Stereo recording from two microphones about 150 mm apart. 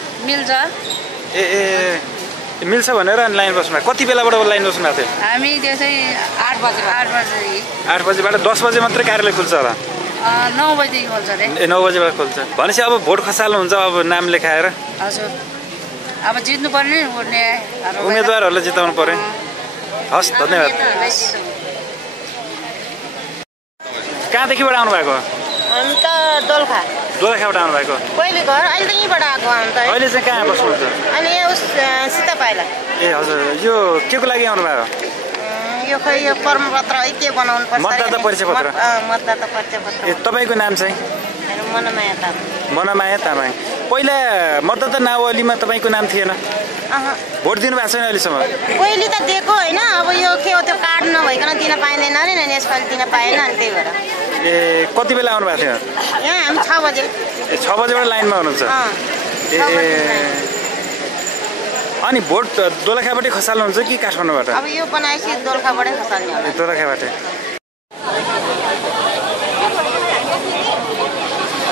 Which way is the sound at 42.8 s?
25° right (ahead or behind).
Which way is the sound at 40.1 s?
20° right (ahead or behind).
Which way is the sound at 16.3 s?
15° right (ahead or behind).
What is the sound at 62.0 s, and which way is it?
Speech, 20° right (ahead or behind).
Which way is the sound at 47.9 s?
25° right (ahead or behind).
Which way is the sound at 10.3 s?
20° right (ahead or behind).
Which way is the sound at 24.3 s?
10° right (ahead or behind).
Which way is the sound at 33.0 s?
20° right (ahead or behind).